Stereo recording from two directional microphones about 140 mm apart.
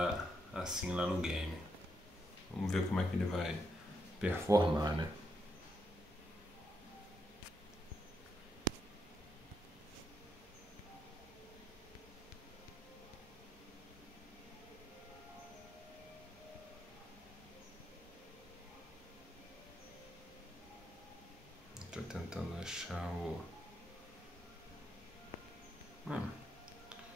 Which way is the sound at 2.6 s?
5° left (ahead or behind).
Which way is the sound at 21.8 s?
5° right (ahead or behind).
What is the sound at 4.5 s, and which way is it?
Speech, 25° right (ahead or behind).